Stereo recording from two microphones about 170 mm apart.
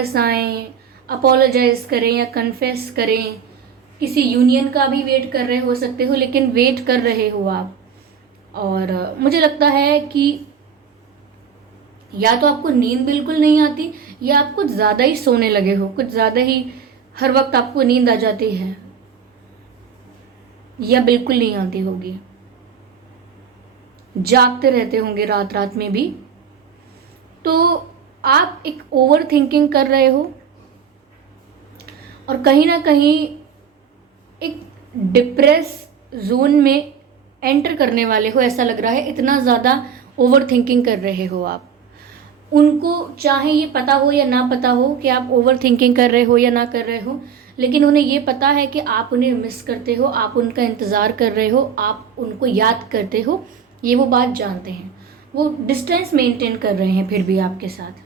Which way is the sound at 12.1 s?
60° right (ahead or behind).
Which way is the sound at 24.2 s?
65° right (ahead or behind).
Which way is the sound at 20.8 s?
65° right (ahead or behind).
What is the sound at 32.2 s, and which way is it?
A woman's voice, 65° right (ahead or behind).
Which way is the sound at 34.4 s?
65° right (ahead or behind).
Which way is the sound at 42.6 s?
65° right (ahead or behind).